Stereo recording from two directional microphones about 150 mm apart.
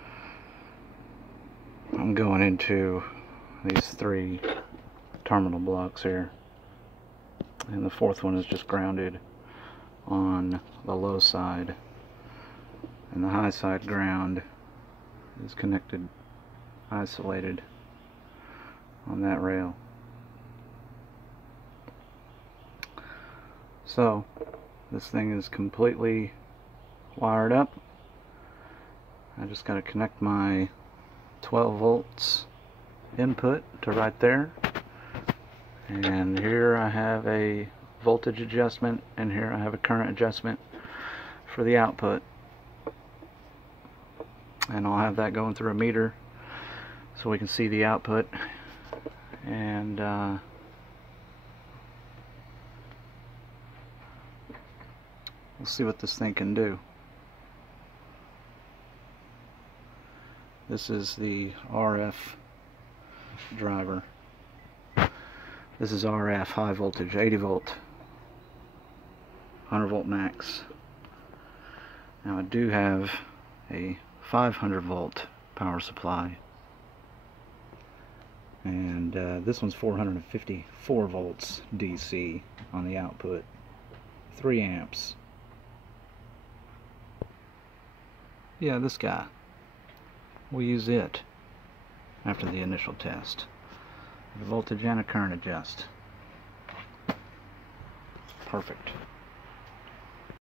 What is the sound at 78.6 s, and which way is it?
Speech, 25° right (ahead or behind).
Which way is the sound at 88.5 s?
15° right (ahead or behind).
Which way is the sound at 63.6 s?
40° right (ahead or behind).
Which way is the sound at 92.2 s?
25° right (ahead or behind).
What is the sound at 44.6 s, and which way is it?
Speech, 20° right (ahead or behind).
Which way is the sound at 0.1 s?
15° right (ahead or behind).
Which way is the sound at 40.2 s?
5° right (ahead or behind).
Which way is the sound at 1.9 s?
15° right (ahead or behind).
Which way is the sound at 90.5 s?
20° right (ahead or behind).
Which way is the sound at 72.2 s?
10° right (ahead or behind).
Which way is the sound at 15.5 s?
25° right (ahead or behind).